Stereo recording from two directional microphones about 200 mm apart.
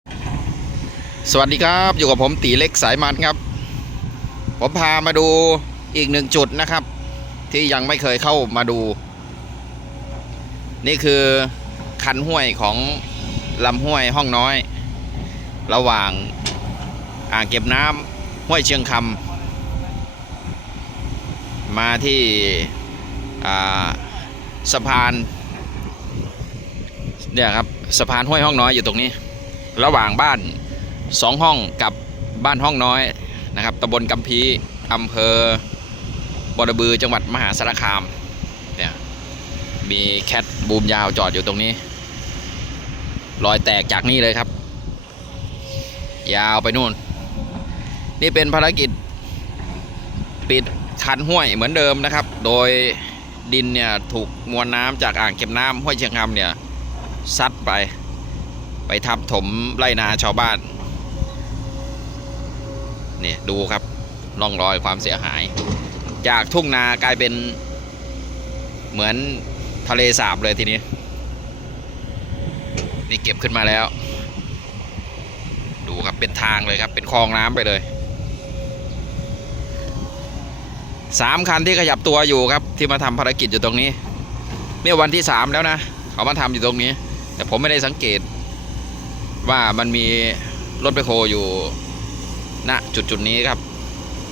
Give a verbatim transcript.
สวัสดีครับอยู่กับผมตีเล็กสายมันครับผมพามาดูอีกหนึ่งจุดนะครับที่ยังไม่เคยเข้ามาดูนี่คือคันห้วยของลำห้วยห้องน้อยระหว่างอ่างเก็บน้ำห้วยเชียงคำมาที่สะพานเนี่ยครับสะพานห้วยห้องน้อยอยู่ตรงนี้ระหว่างบ้านสองห้องกับบ้านห้องน้อยนะครับตำบลกำพีอำเภอบอระบือจังหวัดมหาสารคามเนี่ยมีแคทบูมยาวจอดอยู่ตรงนี้รอยแตกจากนี่เลยครับยาวไปนู่นนี่เป็นภารกิจปิดคันห้วยเหมือนเดิมนะครับโดยดินเนี่ยถูกมวลน้ำจากอ่างเก็บน้ำห้วยเชียงคำเนี่ยซัดไปไปทับถมไร่นาชาวบ้านนี่ดูครับร่องรอยความเสียหายจากทุ่งนากลายเป็นเหมือนทะเลสาบเลยทีนี้นี่เก็บขึ้นมาแล้วดูครับเป็นทางเลยครับเป็นคลองน้ำไปเลยสามคันที่ขยับตัวอยู่ครับที่มาทำภารกิจอยู่ตรงนี้เมื่อวันที่สามแล้วนะเขามาทำอยู่ตรงนี้แต่ผมไม่ได้สังเกตว่ามันมีรถแบ็คโฮอยู่ณจุดจุดนี้ครับ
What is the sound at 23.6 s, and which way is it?
Speech, 5° left (ahead or behind).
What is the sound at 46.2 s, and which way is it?
Speech, 20° left (ahead or behind).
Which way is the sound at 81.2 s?
10° left (ahead or behind).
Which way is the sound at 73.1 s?
15° left (ahead or behind).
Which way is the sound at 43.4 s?
25° left (ahead or behind).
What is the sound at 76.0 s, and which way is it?
Speech, 10° left (ahead or behind).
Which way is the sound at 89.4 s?
15° left (ahead or behind).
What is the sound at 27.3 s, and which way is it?
Speech, 20° left (ahead or behind).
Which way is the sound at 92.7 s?
10° left (ahead or behind).